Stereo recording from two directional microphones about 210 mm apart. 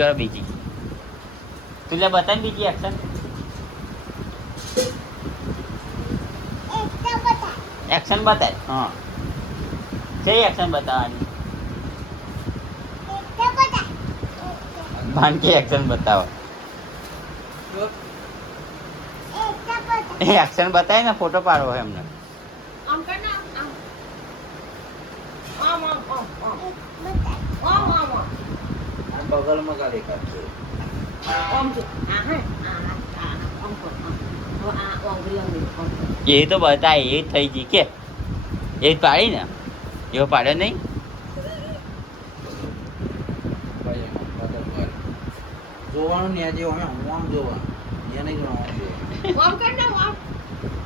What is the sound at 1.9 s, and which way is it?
A man's voice, 20° right (ahead or behind).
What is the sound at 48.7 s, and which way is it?
Speech, 5° right (ahead or behind).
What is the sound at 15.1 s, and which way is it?
Speech, 15° right (ahead or behind).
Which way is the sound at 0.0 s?
5° right (ahead or behind).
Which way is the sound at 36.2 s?
5° right (ahead or behind).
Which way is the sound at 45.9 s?
45° right (ahead or behind).